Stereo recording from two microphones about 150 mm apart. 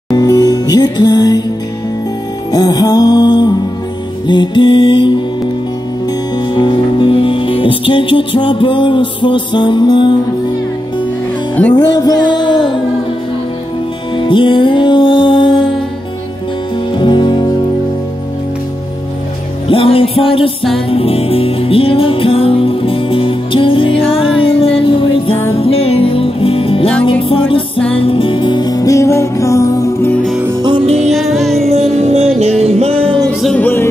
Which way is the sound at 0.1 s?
25° left (ahead or behind).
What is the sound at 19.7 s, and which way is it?
Music, 40° left (ahead or behind).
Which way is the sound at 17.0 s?
30° left (ahead or behind).